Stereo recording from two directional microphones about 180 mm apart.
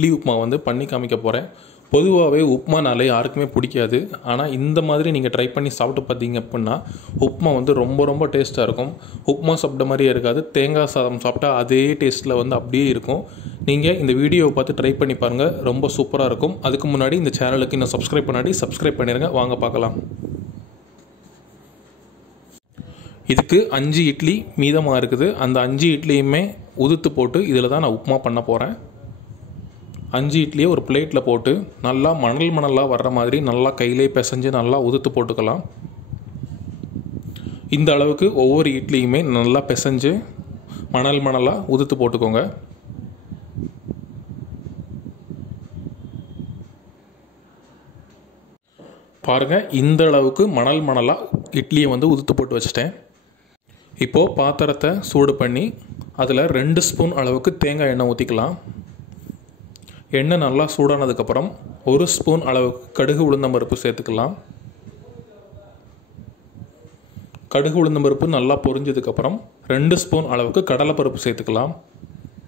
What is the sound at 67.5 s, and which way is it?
A man's voice, 40° left (ahead or behind).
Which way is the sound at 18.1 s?
40° left (ahead or behind).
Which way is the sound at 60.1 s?
45° left (ahead or behind).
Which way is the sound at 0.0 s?
45° left (ahead or behind).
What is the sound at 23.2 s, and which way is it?
A man's voice, 55° left (ahead or behind).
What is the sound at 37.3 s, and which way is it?
A man's voice, 30° left (ahead or behind).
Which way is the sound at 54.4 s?
55° left (ahead or behind).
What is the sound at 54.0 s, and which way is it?
Speech, 60° left (ahead or behind).